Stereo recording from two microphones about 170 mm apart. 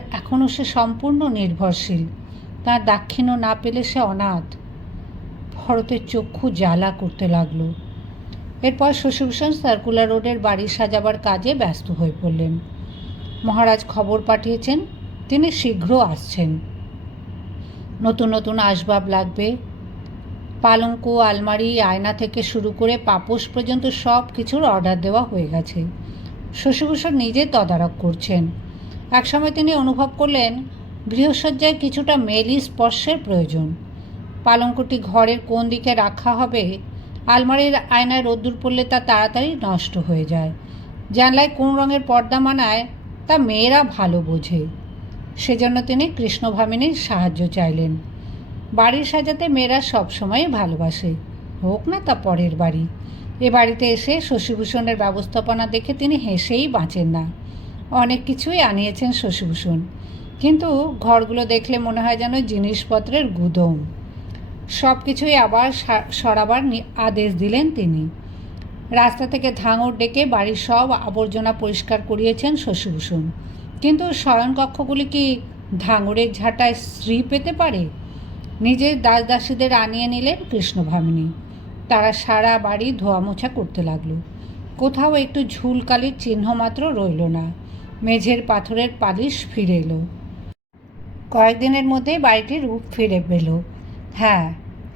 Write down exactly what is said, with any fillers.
এখনও সে সম্পূর্ণ নির্ভরশীল। তার দাক্ষিণ্য না পেলে সে অনাথ। ভরতের চক্ষু জ্বালা করতে লাগলো। এরপর শশীভূষণ সার্কুলার রোডের বাড়ি সাজাবার কাজে ব্যস্ত হয়ে পড়লেন। মহারাজ খবর পাঠিয়েছেন তিনি শীঘ্র আসছেন। নতুন নতুন আসবাব লাগবে। পালঙ্ক, আলমারি, আয়না থেকে শুরু করে পাপোশ পর্যন্ত সব কিছুর অর্ডার দেওয়া হয়ে গেছে। শশীভূষণ নিজে তদারক করছেন। একসময় তিনি অনুভব করলেন গৃহসজ্জায় কিছুটা মেলি স্পর্শের প্রয়োজন। পালঙ্কটি ঘরের কোন দিকে রাখা হবে? আলমারির আয়নায় রোদ্দুর পড়লে তা তাড়াতাড়ি নষ্ট হয়ে যায়। জানলায় কোন রঙের পর্দা মানায় তা মেয়েরা ভালো বোঝে। সেজন্য তিনি কৃষ্ণভামিনীর সাহায্য চাইলেন। বাড়ি সাজাতে মেয়েরা সবসময় ভালোবাসে, হোক না তা পরের বাড়ি। এ বাড়িতে এসে শশীভূষণের ব্যবস্থাপনা দেখে তিনি হেসেই বাঁচেন না। অনেক কিছুই আনিয়েছেন শশীভূষণ, কিন্তু ঘরগুলো দেখলে মনে হয় যেন জিনিসপত্রের গুদোম। সব কিছুই আবার সরাবার আদেশ দিলেন তিনি। রাস্তা থেকে ধাঙড় ডেকে বাড়ির সব আবর্জনা পরিষ্কার করিয়েছেন শশীভূষণ। কিন্তু শয়নকক্ষগুলি কি ধাঙড়ের ঝাঁটায় শ্রী পেতে পারে? নিজের দাস দাসীদের আনিয়ে নিলেন কৃষ্ণভামিনী। তারা সারা বাড়ি ধোয়ামোছা করতে লাগলো। কোথাও একটু ঝুলকালির চিহ্ন মাত্র রইল না। মেঝের পাথরের পালিশ ফিরে এলো। কয়েকদিনের মধ্যেই বাড়িটির রূপ ফিরে পেল। হ্যাঁ,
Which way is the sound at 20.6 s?
40° right (ahead or behind).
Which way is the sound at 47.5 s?
40° right (ahead or behind).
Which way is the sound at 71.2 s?
40° right (ahead or behind).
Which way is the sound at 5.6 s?
35° right (ahead or behind).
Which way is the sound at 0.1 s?
35° right (ahead or behind).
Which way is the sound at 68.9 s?
45° right (ahead or behind).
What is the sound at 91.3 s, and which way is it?
A woman's voice, 50° right (ahead or behind).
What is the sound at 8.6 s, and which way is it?
A woman's voice, 40° right (ahead or behind).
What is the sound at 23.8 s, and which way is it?
A woman's voice, 35° right (ahead or behind).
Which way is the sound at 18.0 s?
35° right (ahead or behind).